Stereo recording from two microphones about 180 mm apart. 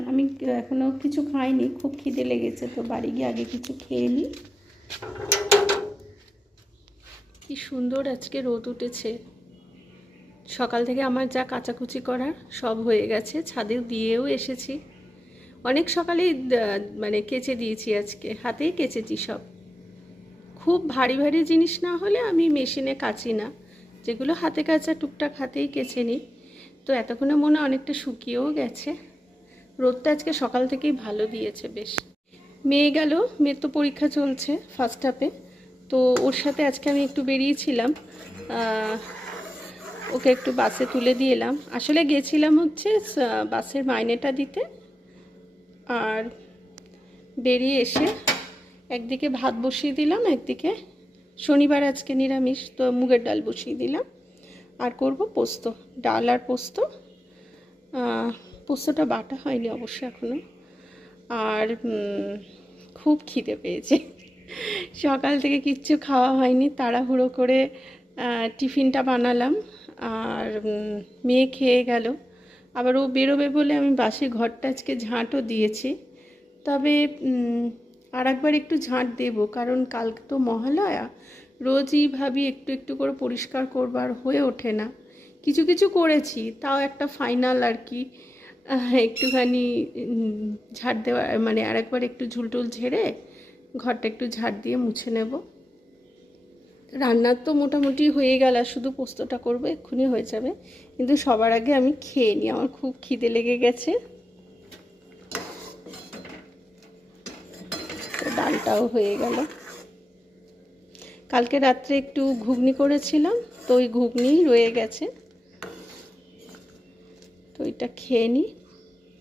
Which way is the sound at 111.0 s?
10° left (ahead or behind).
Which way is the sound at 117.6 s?
5° left (ahead or behind).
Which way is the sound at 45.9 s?
5° left (ahead or behind).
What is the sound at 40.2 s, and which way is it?
Speech, centre (ahead or behind).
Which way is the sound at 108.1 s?
10° left (ahead or behind).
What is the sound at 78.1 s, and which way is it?
Speech, 15° left (ahead or behind).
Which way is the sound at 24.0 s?
10° left (ahead or behind).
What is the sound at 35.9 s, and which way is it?
Speech, 5° left (ahead or behind).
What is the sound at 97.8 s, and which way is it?
Speech, 10° left (ahead or behind).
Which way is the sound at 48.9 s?
5° left (ahead or behind).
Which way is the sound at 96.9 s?
20° left (ahead or behind).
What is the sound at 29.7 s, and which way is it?
A woman's voice, 10° left (ahead or behind).